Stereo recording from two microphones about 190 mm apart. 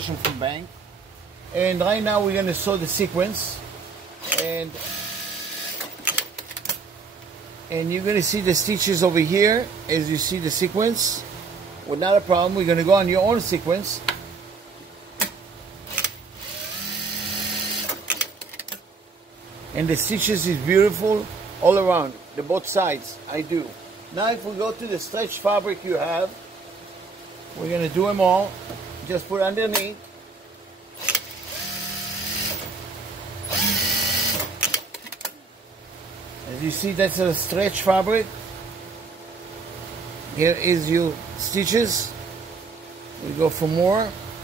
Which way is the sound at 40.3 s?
15° right (ahead or behind).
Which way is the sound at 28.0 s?
5° right (ahead or behind).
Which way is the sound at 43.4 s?
20° right (ahead or behind).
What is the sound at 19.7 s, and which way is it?
Speech, 10° right (ahead or behind).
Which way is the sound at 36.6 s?
10° right (ahead or behind).